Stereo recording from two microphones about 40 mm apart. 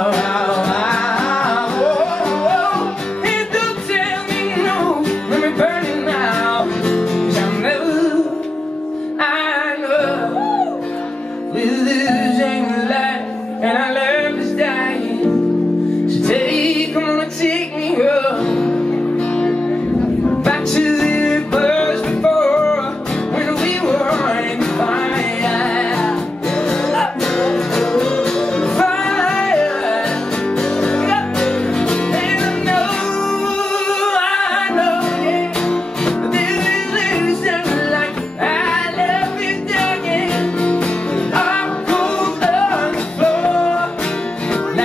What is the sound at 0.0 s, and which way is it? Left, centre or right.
Music, left.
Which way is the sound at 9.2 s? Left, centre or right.
Left.